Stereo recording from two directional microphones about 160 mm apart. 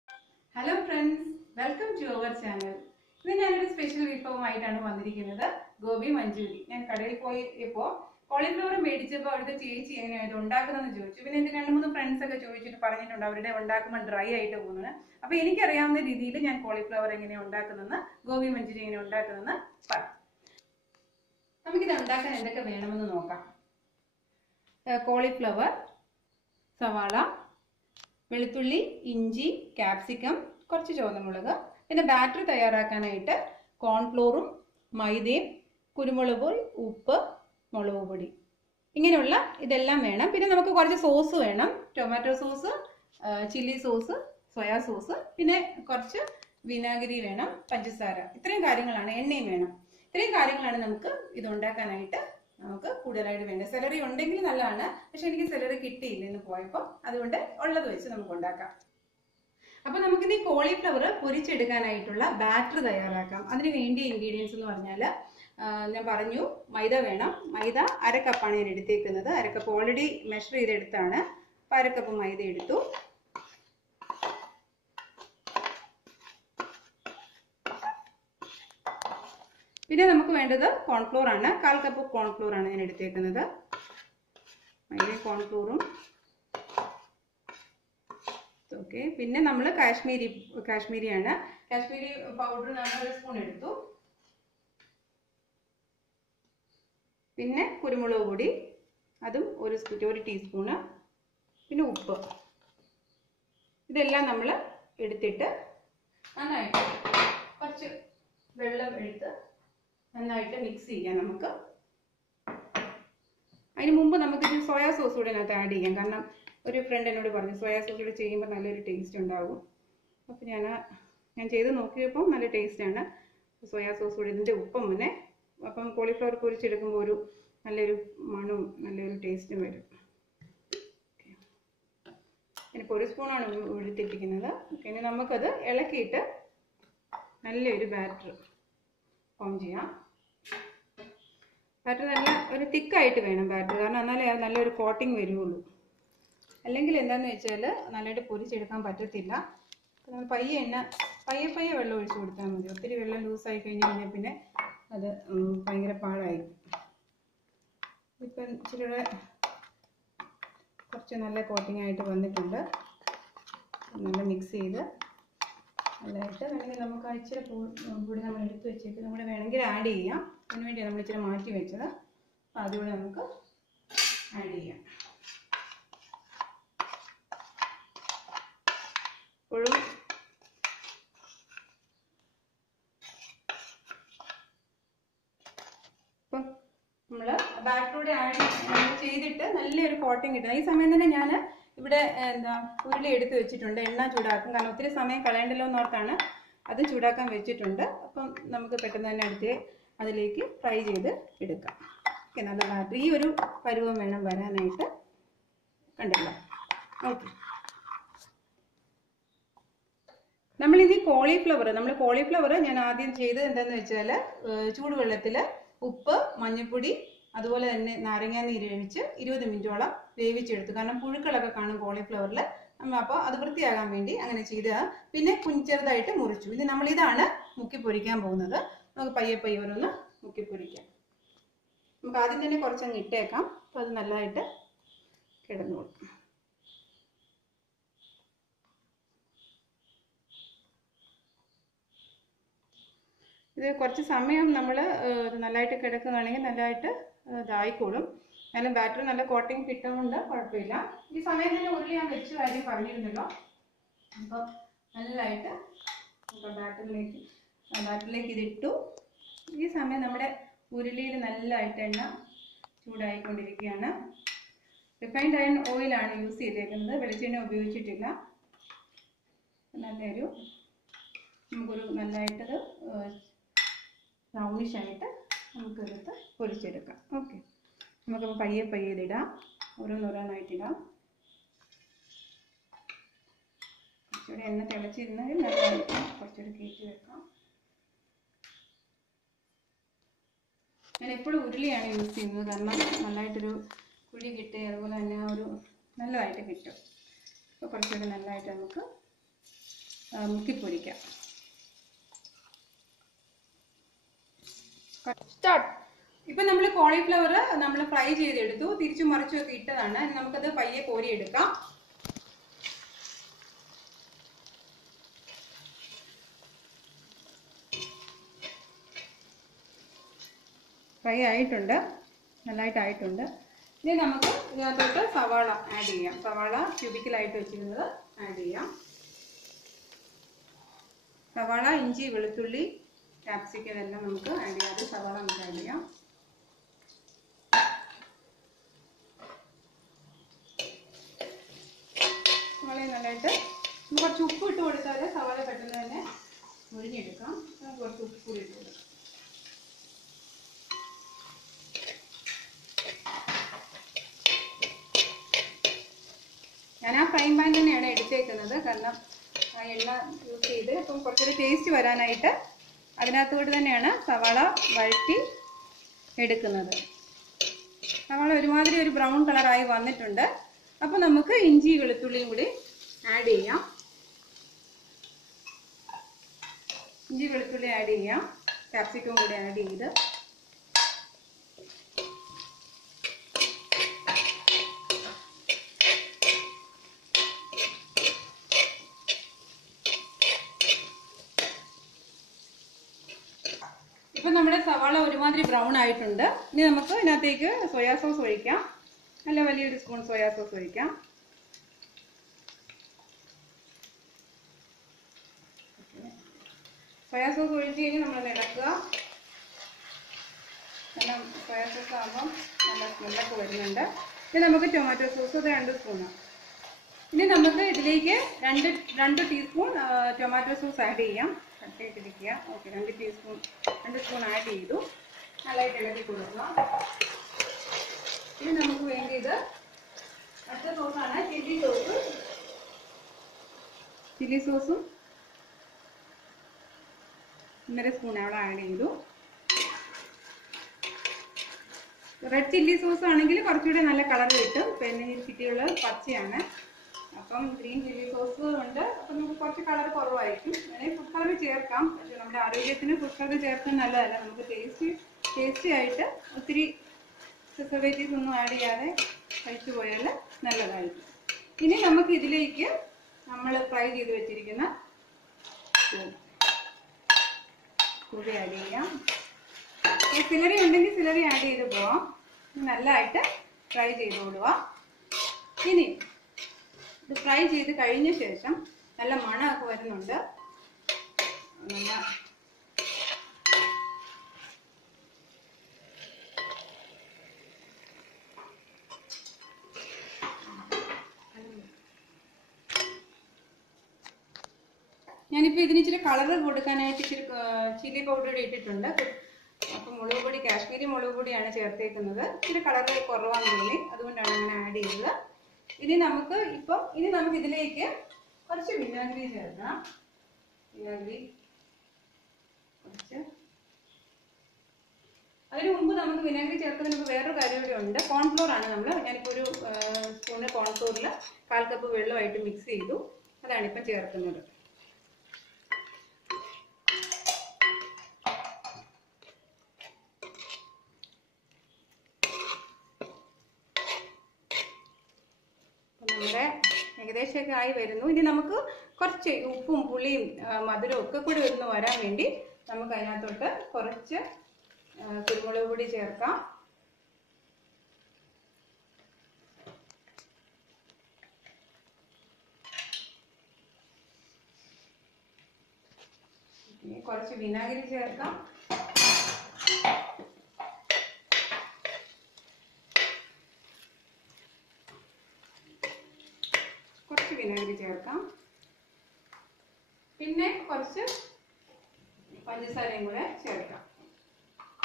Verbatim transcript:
Hello friends, welcome to our channel. This is a special video. Gobi manchuri. I am going to cauliflower made it about the cheese and I don't darken the juice. Even in the friends of the Jewish parent and Avida dry item. A penny carry on the Didi and cauliflower and Ondakana, Gobi manchuri and Ondakana. I'm going to Undakan and the Kavanamanoka. Cauliflower, Savala, Velutulli, Inji, Capsicum, Korchi Chodamulaga. In a battery Tayarakanite, corn florum, Maide, Kurumolabul, Uppa, Molobody. Inginula, Idella Mena, Pinamaka sauce venum, tomato sauce, uh, chili sauce, soya sauce, Pine Korcha, vinagre venum, Panchasara. Three Karingalana, N name. Three Karingalanamka, Idondakanite, Kudaride Venda. Celery on Dingin Alana, a shady celery kitty in the poipo, other one day, all the way to the Kondaka. Now, we will cauliflower പൊരിച്ചെടുക്കാനായിട്ടുള്ള batter തയ്യാറാക്കാം. അതിനു വേണ്ട ingredients എന്ന് പറഞ്ഞാൽ ഞാൻ പറഞ്ഞു മൈദ വേണം. മൈദ അര കപ്പാണ് ഞാൻ എടുത്തേക്കുന്നത്. അര കപ്പ് ഓൾറെഡി മെഷർ ചെയ്തെടുത്താണ്. അര കപ്പ് മൈദ എടുത്തു. പിന്നെ നമുക്ക് വേണ്ടത് കോൺഫ്ലോർ ആണ്. കാൽ കപ്പ് കോൺഫ്ലോർ ആണ് ഞാൻ എടുത്തേക്കുന്നത്. മൈദയും കോൺഫ്ലോറും Okay, പിന്നെ നമ്മൾ കാശ്മീരി കാശ്മീരിയാണ് കാശ്മീരി പൗഡർ നമ്മൾ ഒരു സ്പൂൺ എടുത്തു പിന്നെ കുരുമുളക് പൊടി അതും ഒരു സ്പൂൺ ഒരു ടീസ്പൂൺ പിന്നെ ഉപ്പ് ഇതെല്ലാം നമ്മൾ എടുത്തിട്ട് നന്നായിട്ട് കുറച്ച് വെള്ളം എടുത്ത് നന്നായിട്ട് മിക്സ് ചെയ്യാം നമുക്ക് അതിനു മുമ്പ് നമുക്ക് ഈ സോയ സോസ് കൂടി അതിനകത്ത് ആഡ് ചെയ്യാം കാരണം ഒരു ഫ്രണ്ട് എന്നോട് പറഞ്ഞു സോയ സോസ് കൂടി ചെയ്യുമ്പോൾ നല്ലൊരു ടേസ്റ്റ് ഉണ്ടാവും അപ്പോൾ ഞാൻ ഞാൻ ചെയ്ത് നോക്കിയപ്പോൾ നല്ല ടേസ്റ്റ് ആണ് സോയ സോസ് കൂടി ഇതിന്റെ ഉപ്പും പിന്നെ അപ്പം കോളിഫ്ലവർ പൊരിച്ചെടുക്കുമ്പോൾ ഒരു നല്ലൊരു മണവും നല്ലൊരു ടേസ്റ്റും വരും എനിക്ക് ഒരു സ്പൂണാണ് എടുത്തിരിക്കുന്നത് ഇനി നമുക്കത് ഇളക്കിയിട്ട് നല്ലൊരു ബാറ്റർ ഫോം ചെയ്യാം ബാറ്റർ നല്ല ഒരു തിക്ക് ആയിട്ട് വേണം ബാറ്റർ കാരണം എന്നാലേ നല്ലൊരു കോട്ടിംഗ് വരുള്ളൂ അല്ലെങ്കിൽ എന്താന്ന് വെച്ചാൽ നല്ലതായിട്ട് പൊരിച്ചെടുക്കാൻ പറ്റത്തില്ല നമ്മൾ പയ്യെ എണ്ണ പയ്യെ പയ്യെ വെള്ളം ഒഴിച്ചു കൊടുത്താൽ മതി ഒത്തിരി വെള്ളം ലൂസ് ആയി കഴിഞ്ഞാൽ പിന്നെ അത് ഭയങ്കര പാടായി ഇപ്പം ഇച്ചിരി കുറച്ച് നല്ല കോട്ടിംഗ് ആയിട്ട് വന്നിട്ടുണ്ട് നല്ല മിക്സ് ചെയ്ത് നല്ലതായിട്ട് വേണമെങ്കിൽ നമുക്ക് ആ ഇച്ചിരി പൊടി നമ്മൾ എടുത്ത് വെച്ചിട്ട് നമ്മൾ വേണമെങ്കിൽ ആഡ് ചെയ്യാം അതിന് വേണ്ടി നമ്മൾ ഇച്ചിരി മാറ്റി വെച്ചത് അപ്പോൾ അതുകൂടെ നമുക്ക് ആഡ് ചെയ്യാം ഇപ്പോഴും ഇപ്പം നമ്മൾ ബാറ്ററൂടെ ആഡ് ചെയ്തിട്ട് നല്ലൊരു കോട്ടിങ് കിട്ടും ഈ സമയം തന്നെ ഞാൻ ഇവിടെ എന്താ ഉരുളി എടുത്ത് വെച്ചിട്ടുണ്ട് എണ്ണ ചൂടാക്കും കാരണം ഒത്തിരി സമയം കളയണ്ടല്ലോ എന്നോർത്താണ് അത് ചൂടാക്കാൻ വെച്ചിട്ടുണ്ട് അപ്പം നമുക്ക് പെട്ടെന്ന് തന്നെ എടുത്ത് അതിലേക്ക് ഫ്രൈ ചെയ്ത് എടുക്കാം ഓക്കെ നല്ല ബാറ്റർ ഈ ഒരു പരുവം വേണം വരാനായിട്ട് കണ്ടല്ലോ ഓക്കെ നമ്മൾ ഇത് കോളിഫ്ലവർ നമ്മൾ കോളിഫ്ലവർ ഞാൻ ആദ്യം ചെയ്തത് എന്താണെന്ന് വെച്ചാൽ ചൂടുവെള്ളത്തിൽ ഉപ്പ് മഞ്ഞൾപ്പൊടി അതുപോലെ തന്നെ നാരങ്ങാ നീര് ഒഴിച്ച് ഇരുപത് മിനിറ്റോളം വേവിച്ചെടുത്തു കാരണം പുഴുക്കളൊക്കെ കാണും കോളിഫ്ലവറിൽ നമ്മൾ അപ്പോൾ അത് വൃത്തിയാകാൻ വേണ്ടി അങ്ങനെ ചെയ്ത് പിന്നെ കുഞ്ചെറുതായിട്ട് മുറിച്ചു ഇത് നമ്മൾ ഇതാണ് മുക്കി പൊരിക്കാൻ പോകുന്നത് നമുക്ക് പയ്യെ പയ്യെ ഓരോന്ന് മുക്കി പൊരിക്കാം നമുക്ക് ആദ്യം തന്നെ കുറച്ചങ്ങ് ഇട്ടേക്കാം അപ്പോൾ അത് നല്ലതായിട്ട് കിടന്നു കൊടുക്കാം ഇത് കുറച്ച് സമയം നമ്മൾ നല്ലതായിട്ട് കിടക്കുകയാണെങ്കിൽ നല്ലതായിട്ട് ഇതായിക്കോളും എന്നാലും ബാറ്ററി നല്ല കോട്ടിങ് കിട്ടുന്നുണ്ട് കുഴപ്പമില്ല ഈ സമയം തന്നെ ഉരുളി ഞാൻ വെച്ച് കാര്യം പറഞ്ഞിരുന്നല്ലോ അപ്പോൾ നല്ലതായിട്ട് ബാറ്ററിലേക്ക് ബാറ്ററിലേക്ക് ഇതിട്ടു ഈ സമയം നമ്മുടെ ഉരുളിയിൽ നല്ലതായിട്ട് എണ്ണ ചൂടായിക്കൊണ്ടിരിക്കുകയാണ് റിഫൈൻഡ് അയൺ ഓയിലാണ് യൂസ് ചെയ്തേക്കുന്നത് വെളിച്ചെണ്ണ ഉപയോഗിച്ചിട്ടില്ല നല്ലൊരു നമുക്കൊരു നല്ലതായിട്ടത് ബ്രൗണിഷ് ആയിട്ട് നമുക്കെടുത്ത് പൊരിച്ചെടുക്കാം ഓക്കെ നമുക്കപ്പോൾ പയ്യെ പയ്യെ ഇതിടാം ഓരോന്നോരോന്നായിട്ടിടാം കുറച്ചുകൂടി എണ്ണ തിളച്ചിരുന്നെങ്കിൽ നല്ലതായിട്ട് കുറച്ചുകൂടി കയറ്റി വെക്കാം ഞാൻ എപ്പോഴും ഉരുളിയാണ് യൂസ് ചെയ്യുന്നത്, കാരണം നല്ലതായിട്ടൊരു കുഴി കിട്ടി, അതുപോലെ തന്നെ ആ ഒരു നല്ലതായിട്ട് കിട്ടും. അപ്പോൾ കുറച്ചുകൂടി നല്ലതായിട്ട് നമുക്ക് മുക്കിപ്പൊരിക്കാം. സ്റ്റാർട്ട്. ഇപ്പം നമ്മൾ കോളിഫ്ലവർ നമ്മൾ ഫ്രൈ ചെയ്തെടുത്തു, തിരിച്ചു മറിച്ചൊക്കെ ഇട്ടതാണ്. നമുക്കത് പയ്യെ കോരിയെടുക്കാം. ഫ്രൈ ആയിട്ടുണ്ട്, നല്ലതായിട്ടായിട്ടുണ്ട്. ഇനി നമുക്ക് ഇതിനകത്തോട്ട് സവാള ആഡ് ചെയ്യാം. സവാള ക്യൂബിക്കലായിട്ട് വെച്ചിരുന്നത് ആഡ് ചെയ്യാം. സവാള, ഇഞ്ചി, വെളുത്തുള്ളി, ക്യാപ്സിക്കം ഇതെല്ലാം നമുക്ക് ആഡ് ചെയ്യാതെ സവാള നമുക്ക് ആഡ് ചെയ്യാം. സവാള നല്ലതായിട്ട് നമുക്ക് കുറച്ച് ഉപ്പ് ഇട്ട് കൊടുത്താൽ സവാള പെട്ടെന്ന് തന്നെ മുരിഞ്ഞെടുക്കാം. നമുക്ക് കുറച്ച് ഉപ്പ് കൂടി ഇട്ട് കൊടുക്കാം. ഞാൻ ആ ഫ്രൈ പാൻ തന്നെയാണ് എടുത്തേക്കുന്നത്, കാരണം ആ എണ്ണ യൂസ് ചെയ്ത് അപ്പം കുറച്ചൊരു ടേസ്റ്റ് വരാനായിട്ട് അതിനകത്തോട്ട് തന്നെയാണ് സവാള വഴറ്റി എടുക്കുന്നത്. സവാള ഒരുമാതിരി ഒരു ബ്രൗൺ കളറായി വന്നിട്ടുണ്ട്. അപ്പോൾ നമുക്ക് ഇഞ്ചി വെളുത്തുള്ളിയും കൂടി ആഡ് ചെയ്യാം. ഇഞ്ചി വെളുത്തുള്ളി ആഡ് ചെയ്യാം. ക്യാപ്സിക്കം കൂടി ആഡ് ചെയ്ത് ഇപ്പം നമ്മുടെ സവാള ഒരുമാതിരി ബ്രൗൺ ആയിട്ടുണ്ട്. ഇനി നമുക്ക് ഇതിനകത്തേക്ക് സോയാ സോസ് ഒഴിക്കാം. നല്ല വലിയൊരു സ്പൂൺ സോയാ സോസ് ഒഴിക്കാം. സോയാ സോസ് ഒഴിച്ച് കഴിഞ്ഞ് നമ്മളത് ഇളക്കുക. കാരണം സോയാ സോസ് ആകുമ്പം നല്ല സ്മെല്ലൊക്കെ വരുന്നുണ്ട്. ഇനി നമുക്ക് ടൊമാറ്റോ സോസ് അത് രണ്ട് സ്പൂണ്. ഇനി നമുക്ക് ഇതിലേക്ക് രണ്ട് രണ്ട് ടീസ്പൂൺ ടൊമാറ്റോ സോസ് ആഡ് ചെയ്യാം. കട്ടിയിട്ടിരിക്കുക. ഓക്കെ, രണ്ട് ടീസ്പൂൺ രണ്ട് സ്പൂൺ ആഡ് ചെയ്തു. നല്ലതായിട്ട് ഇളക്കി കൊടുക്കുക. ഇനി നമുക്ക് വേണ്ടിയത് അടുത്ത സോസാണ് ചില്ലി സോസ്. ചില്ലി സോസും ഒന്നര സ്പൂൺ അവിടെ ആഡ് ചെയ്തു. റെഡ് ചില്ലി സോസ് ആണെങ്കിൽ കുറച്ചുകൂടി നല്ല കളർ കിട്ടും. പിന്നെ കിട്ടിയുള്ളത് പച്ചയാണ്. അപ്പം ഗ്രീൻ ചില്ലി സോസ് ഉണ്ട്, അപ്പം നമുക്ക് കുറച്ച് കളർ കുറവായിരിക്കും. വേണമെങ്കിൽ ഫുഡ് കളർ ചേർക്കാം, പക്ഷെ നമ്മുടെ ആരോഗ്യത്തിന് ഫുഡ് കളർ ചേർക്കാൻ നല്ലതല്ല. നമുക്ക് ടേസ്റ്റ് ടേസ്റ്റി ആയിട്ട് ഒത്തിരി പ്രിസർവേറ്റീവ്സ് ഒന്നും ആഡ് ചെയ്യാതെ കഴിച്ചു പോയാൽ നല്ലതായിരിക്കും. ഇനി നമുക്ക് ഇതിലേക്ക് നമ്മൾ ഫ്രൈ ചെയ്ത് വെച്ചിരിക്കുന്ന കൂടി ആഡ് ചെയ്യാം. സിലറി ഉണ്ടെങ്കിൽ സിലറി ആഡ് ചെയ്ത് പോവാം. നല്ലതായിട്ട് ഫ്രൈ ചെയ്ത് കൊടുക്കുക. ഇനി ഇത് ഫ്രൈ ചെയ്ത് കഴിഞ്ഞ ശേഷം നല്ല മണമൊക്കെ വരുന്നുണ്ട്. നല്ല ഞാനിപ്പോൾ ഇതിന് ഇച്ചിരി കളർ കൊടുക്കാനായിട്ട് ഇച്ചിരി ചില്ലി പൗഡർ ഇട്ടിട്ടുണ്ട്. അപ്പം മുളക് പൊടി, കാശ്മീരി മുളക് പൊടിയാണ് ചേർത്തേക്കുന്നത്. ഇച്ചിരി കളർ കുറവാന്ന് തോന്നി, അതുകൊണ്ടാണ് അങ്ങനെ ആഡ് ചെയ്തത്. ഇനി നമുക്ക് ഇപ്പം ഇനി നമുക്ക് ഇതിലേക്ക് കുറച്ച് വിനാഗിരി ചേർക്കണം. വിനാഗിരി കുറച്ച്. അതിന് മുമ്പ് നമുക്ക് വിനാഗിരി ചേർക്കുന്നതിന് മുമ്പ് വേറൊരു കാര്യം കൂടി ഉണ്ട്. കോൺഫ്ലോർ ആണ് നമ്മൾ ഞാനിപ്പോൾ ഒരു സ്പൂണ് കോൺഫ്ലോറിൽ കാൽ കപ്പ് വെള്ളമായിട്ട് മിക്സ് ചെയ്തു. അതാണ് ഇപ്പം ചേർക്കുന്നത്. നമ്മുടെ ഏകദേശമൊക്കെ ആയി വരുന്നു. ഇനി നമുക്ക് കുറച്ച് ഉപ്പും പുളിയും മധുരവും ഒക്കെ കൂടി ഒന്ന് വരാൻ വേണ്ടി നമുക്ക് അതിനകത്തോട്ട് കുറച്ച് കുരുമുളക് പൊടി ചേർക്കാം. കുറച്ച് വിനാഗിരി ചേർക്കാം. കുറച്ച് വിനാഗിരി ചേർക്കാം. പിന്നെ കുറച്ച് പഞ്ചസാരയും കൂടെ ചേർക്കാം.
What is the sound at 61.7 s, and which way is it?
A woman's voice, 45° right (ahead or behind).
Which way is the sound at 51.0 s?
45° right (ahead or behind).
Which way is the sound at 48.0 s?
50° right (ahead or behind).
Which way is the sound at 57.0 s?
15° right (ahead or behind).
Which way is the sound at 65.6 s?
40° right (ahead or behind).